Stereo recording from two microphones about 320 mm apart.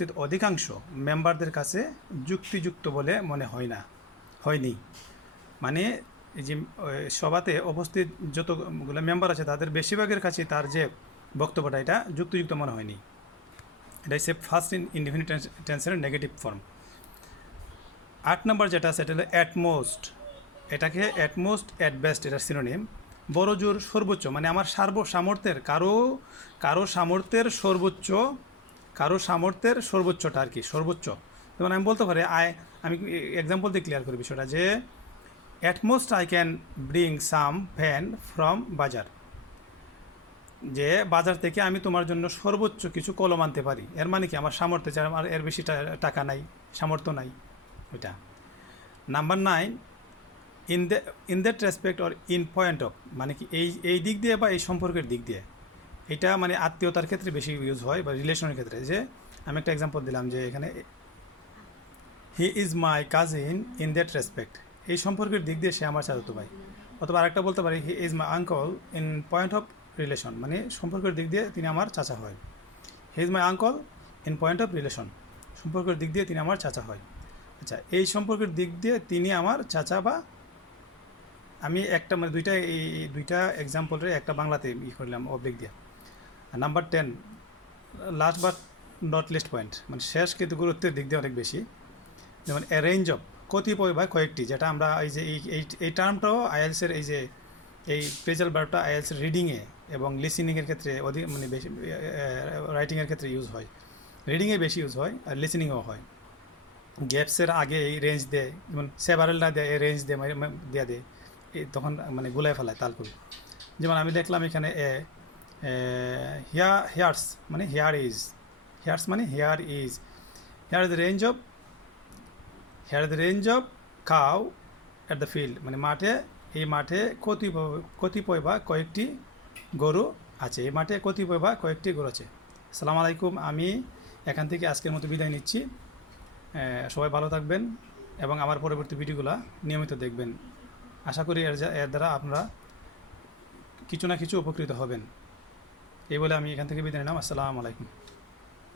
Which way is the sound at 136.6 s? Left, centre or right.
Left.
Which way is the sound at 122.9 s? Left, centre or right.
Left.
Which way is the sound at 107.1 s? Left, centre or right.
Left.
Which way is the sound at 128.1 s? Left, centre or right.
Left.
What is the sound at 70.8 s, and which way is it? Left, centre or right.
Speech, left.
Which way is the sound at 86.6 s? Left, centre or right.
Left.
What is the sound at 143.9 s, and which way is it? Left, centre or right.
Speech, left.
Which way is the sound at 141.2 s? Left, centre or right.
Left.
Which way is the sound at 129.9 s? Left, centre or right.
Left.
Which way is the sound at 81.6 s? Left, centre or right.
Left.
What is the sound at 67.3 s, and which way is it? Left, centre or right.
Speech, left.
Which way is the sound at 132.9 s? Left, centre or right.
Left.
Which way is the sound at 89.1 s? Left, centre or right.
Left.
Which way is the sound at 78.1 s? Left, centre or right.
Left.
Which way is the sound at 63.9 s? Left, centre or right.
Left.